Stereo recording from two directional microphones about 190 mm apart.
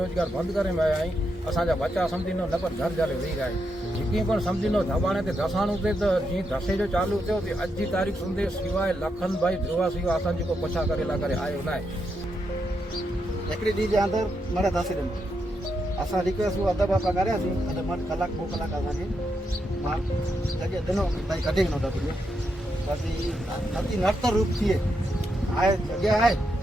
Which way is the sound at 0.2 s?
Centre (ahead or behind).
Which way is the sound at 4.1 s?
Centre (ahead or behind).